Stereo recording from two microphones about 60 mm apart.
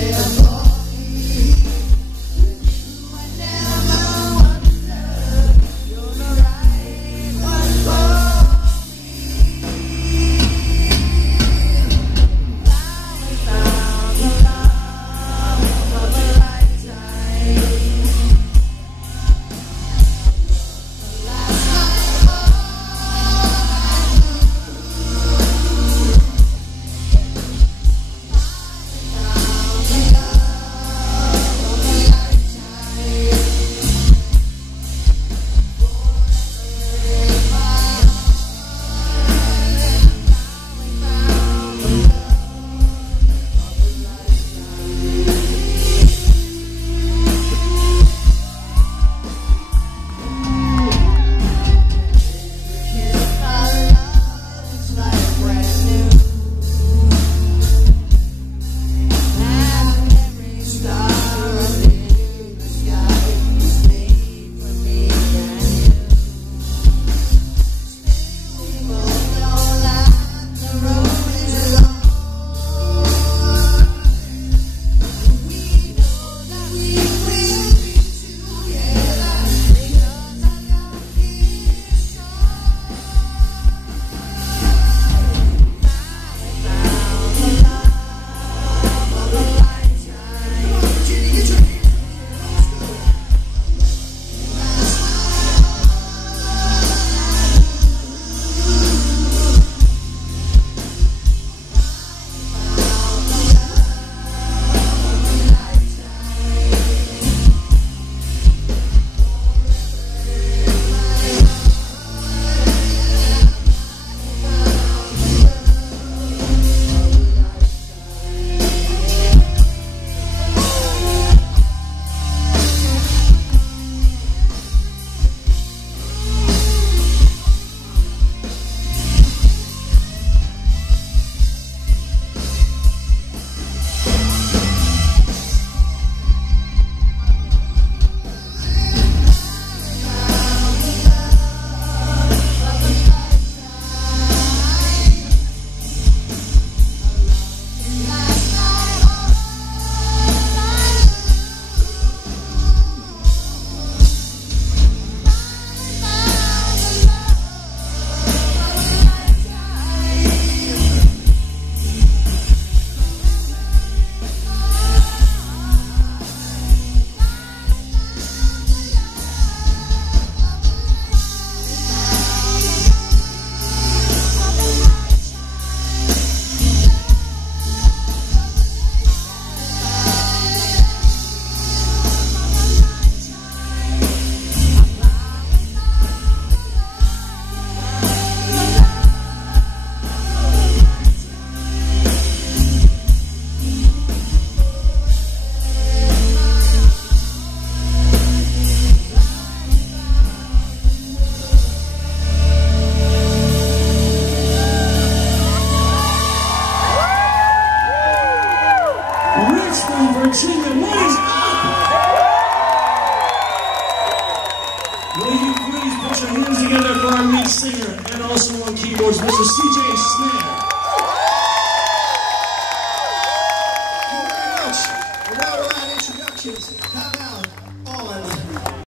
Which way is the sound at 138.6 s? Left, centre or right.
Right.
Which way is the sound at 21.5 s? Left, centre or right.
Right.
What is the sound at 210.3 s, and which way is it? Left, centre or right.
Crowd, right.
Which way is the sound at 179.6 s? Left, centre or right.
Right.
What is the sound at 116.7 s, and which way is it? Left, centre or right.
Music, right.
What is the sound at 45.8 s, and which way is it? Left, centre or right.
Music, right.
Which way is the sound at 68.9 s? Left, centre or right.
Right.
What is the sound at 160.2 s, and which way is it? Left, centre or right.
Music, right.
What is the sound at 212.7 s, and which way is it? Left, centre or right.
Music, left.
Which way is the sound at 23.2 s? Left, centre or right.
Right.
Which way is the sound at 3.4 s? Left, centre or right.
Right.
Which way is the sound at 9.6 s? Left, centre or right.
Right.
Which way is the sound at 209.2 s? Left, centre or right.
Left.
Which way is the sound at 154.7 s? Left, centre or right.
Right.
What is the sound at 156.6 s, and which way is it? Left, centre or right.
Music, right.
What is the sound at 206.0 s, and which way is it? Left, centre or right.
Music, left.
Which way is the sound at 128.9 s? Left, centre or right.
Right.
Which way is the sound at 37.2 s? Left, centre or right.
Right.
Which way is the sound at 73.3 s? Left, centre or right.
Right.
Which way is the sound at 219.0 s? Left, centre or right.
Right.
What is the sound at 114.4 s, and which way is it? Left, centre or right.
Music, right.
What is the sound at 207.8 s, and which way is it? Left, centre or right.
Run, left.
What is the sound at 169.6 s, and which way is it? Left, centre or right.
Music, right.